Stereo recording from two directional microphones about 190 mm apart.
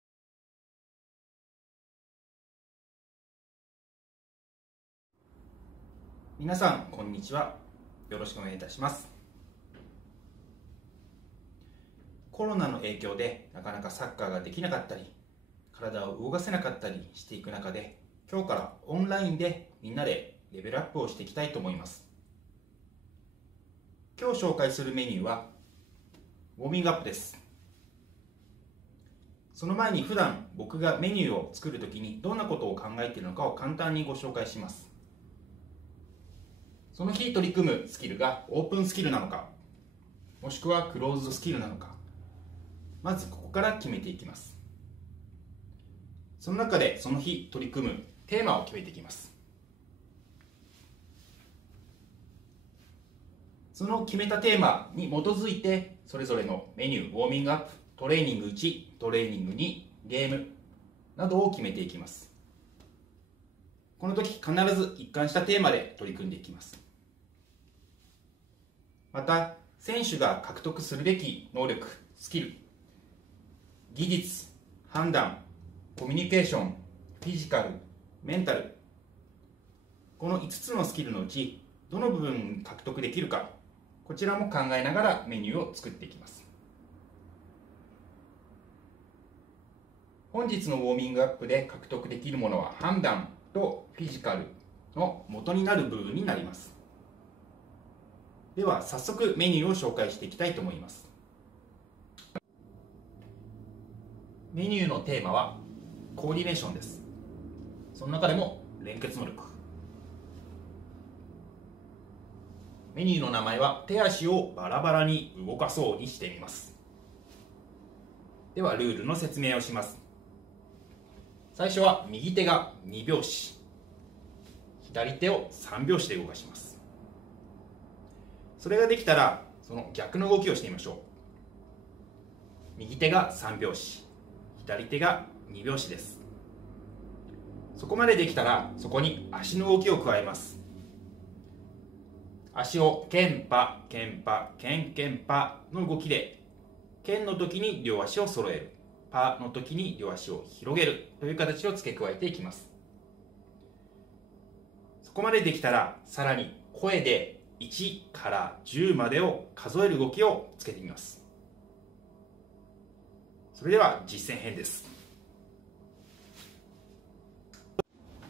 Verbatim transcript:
皆さんこんにちは。よろしくお願いいたします。コロナの影響でなかなかサッカーができなかったり、体を動かせなかったりしていく中で、今日からオンラインでみんなでレベルアップをしていきたいと思います。今日紹介するメニューはウォーミングアップです。その前に普段僕がメニューを作るときにどんなことを考えているのかを簡単にご紹介します。その日取り組むスキルがオープンスキルなのか、もしくはクローズドスキルなのか、まずここから決めていきます。その中でその日取り組むテーマを決めていきます。その決めたテーマに基づいて、それぞれのメニュー、ウォーミングアップ、トレーニングいち、トレーニングに、ゲームなどを決めていきます。この時必ず一貫したテーマで取り組んでいきます。また、選手が獲得するべき能力、スキル、技術、判断、コミュニケーション、フィジカル、メンタル、このいつつのスキルのうちどの部分に獲得できるか、こちらも考えながらメニューを作っていきます。本日のウォーミングアップで獲得できるものは判断とフィジカルの元になる部分になります。では早速メニューを紹介していきたいと思います。メニューのテーマはコーディネーションです。その中でも連結能力。メニューの名前は手足をバラバラに動かそうにしてみます。ではルールの説明をします。最初は右手がにびょうし、左手をさんびょうしで動かします。それができたらその逆の動きをしてみましょう。右手がさんびょうし、左手がにびょうしです。そこまでできたらそこに足の動きを加えます。足をケンパケンパケンケンパの動きで、ケンの時に両足を揃える、パの時に両足を広げるという形を付け加えていきます。そこまでできたらさらに声でいちからじゅうまでを数える動きをつけてみます。それでは実践編です。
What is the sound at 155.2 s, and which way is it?
Speech, 10° left (ahead or behind).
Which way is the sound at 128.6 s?
5° left (ahead or behind).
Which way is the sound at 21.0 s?
15° left (ahead or behind).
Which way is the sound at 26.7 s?
20° left (ahead or behind).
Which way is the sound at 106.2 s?
10° left (ahead or behind).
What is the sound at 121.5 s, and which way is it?
Speech, 5° left (ahead or behind).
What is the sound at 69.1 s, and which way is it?
Speech, 15° left (ahead or behind).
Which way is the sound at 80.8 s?
20° left (ahead or behind).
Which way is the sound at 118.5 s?
10° left (ahead or behind).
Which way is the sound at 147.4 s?
10° left (ahead or behind).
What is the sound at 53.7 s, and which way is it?
Speech, 15° left (ahead or behind).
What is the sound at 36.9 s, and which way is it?
Speech, 15° left (ahead or behind).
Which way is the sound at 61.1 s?
15° left (ahead or behind).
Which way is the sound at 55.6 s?
15° left (ahead or behind).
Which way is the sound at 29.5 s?
15° left (ahead or behind).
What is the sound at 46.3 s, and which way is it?
Speech, 20° left (ahead or behind).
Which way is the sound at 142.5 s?
5° left (ahead or behind).